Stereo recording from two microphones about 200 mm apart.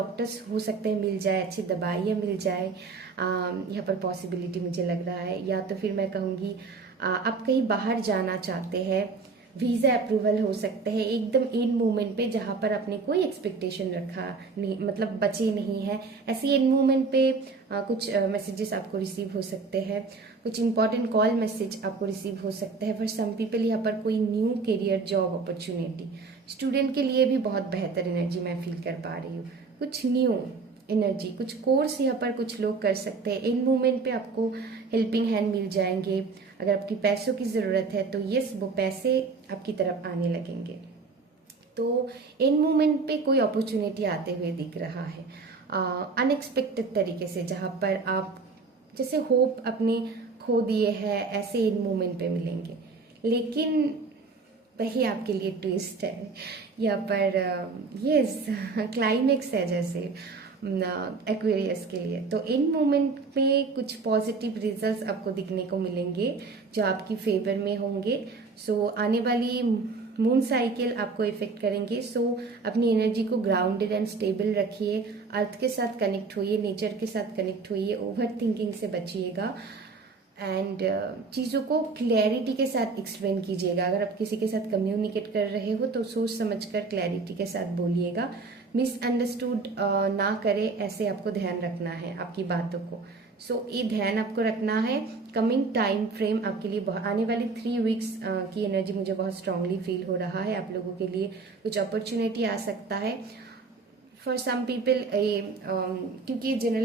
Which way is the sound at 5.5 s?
55° right (ahead or behind).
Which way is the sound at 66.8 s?
55° right (ahead or behind).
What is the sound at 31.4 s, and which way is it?
Speech, 55° right (ahead or behind).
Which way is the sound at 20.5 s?
55° right (ahead or behind).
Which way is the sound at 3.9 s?
55° right (ahead or behind).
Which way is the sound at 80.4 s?
55° right (ahead or behind).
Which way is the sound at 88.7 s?
55° right (ahead or behind).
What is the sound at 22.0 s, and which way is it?
A woman's voice, 50° right (ahead or behind).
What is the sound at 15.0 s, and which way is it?
A woman's voice, 50° right (ahead or behind).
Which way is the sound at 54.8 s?
50° right (ahead or behind).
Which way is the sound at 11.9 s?
55° right (ahead or behind).